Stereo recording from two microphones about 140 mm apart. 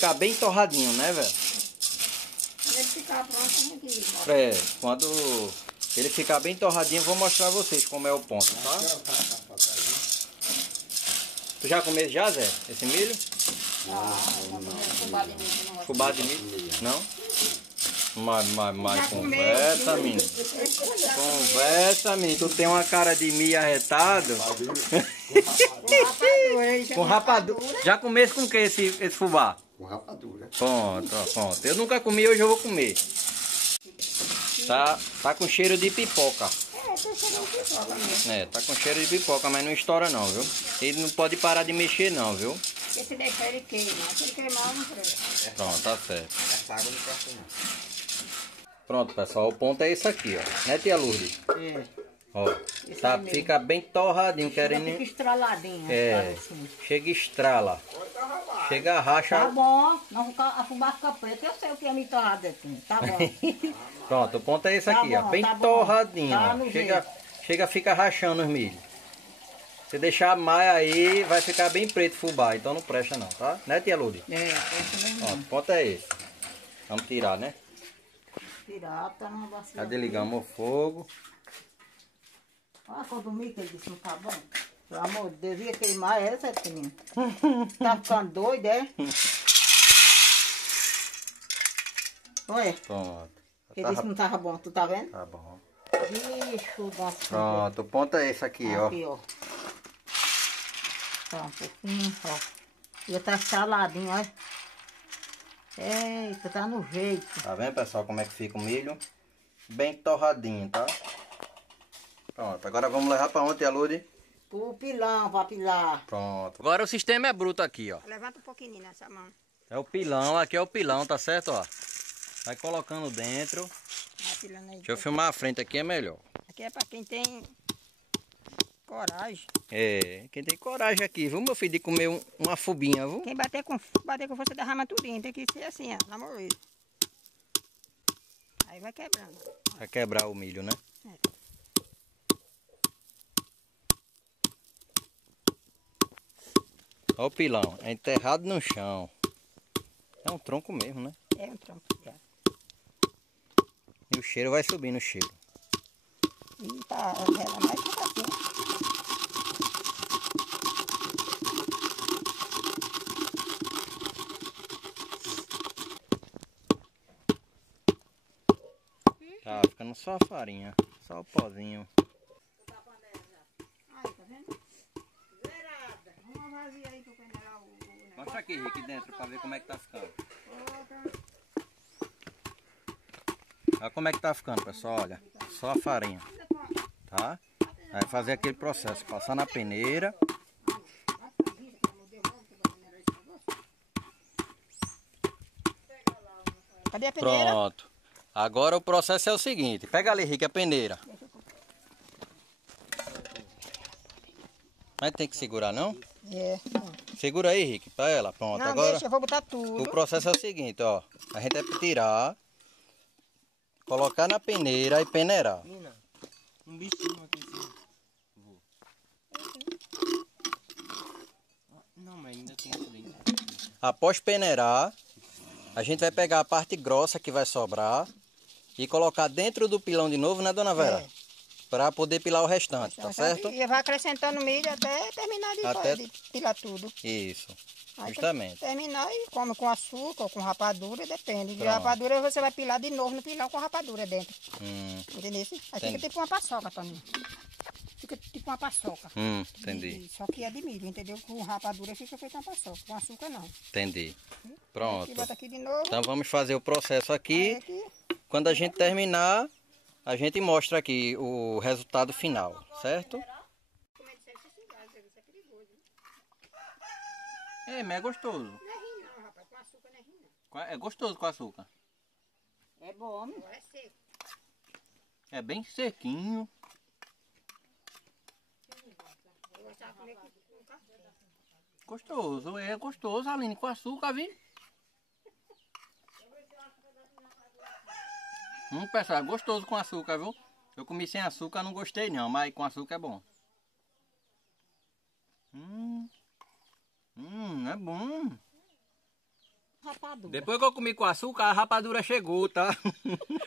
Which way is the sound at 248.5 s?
20° left (ahead or behind).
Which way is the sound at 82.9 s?
30° right (ahead or behind).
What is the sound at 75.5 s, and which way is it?
Speech, 20° right (ahead or behind).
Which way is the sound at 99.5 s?
30° left (ahead or behind).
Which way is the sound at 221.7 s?
45° right (ahead or behind).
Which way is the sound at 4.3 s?
Centre (ahead or behind).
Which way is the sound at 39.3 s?
Centre (ahead or behind).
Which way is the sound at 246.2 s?
15° left (ahead or behind).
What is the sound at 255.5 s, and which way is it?
Speech, 25° left (ahead or behind).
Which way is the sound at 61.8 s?
90° left.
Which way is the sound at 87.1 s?
5° left (ahead or behind).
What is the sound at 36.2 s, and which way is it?
Speech, 10° right (ahead or behind).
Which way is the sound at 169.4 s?
5° left (ahead or behind).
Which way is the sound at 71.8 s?
15° right (ahead or behind).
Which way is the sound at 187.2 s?
10° right (ahead or behind).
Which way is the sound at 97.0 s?
10° right (ahead or behind).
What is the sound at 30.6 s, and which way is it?
Speech, 5° left (ahead or behind).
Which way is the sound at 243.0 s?
20° left (ahead or behind).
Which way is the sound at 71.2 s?
Centre (ahead or behind).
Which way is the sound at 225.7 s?
10° left (ahead or behind).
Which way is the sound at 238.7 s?
30° left (ahead or behind).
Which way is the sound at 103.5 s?
10° left (ahead or behind).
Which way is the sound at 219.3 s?
20° left (ahead or behind).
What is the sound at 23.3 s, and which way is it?
Speech, 15° left (ahead or behind).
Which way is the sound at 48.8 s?
20° right (ahead or behind).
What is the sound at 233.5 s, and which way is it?
Speech, 25° left (ahead or behind).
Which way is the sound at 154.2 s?
20° left (ahead or behind).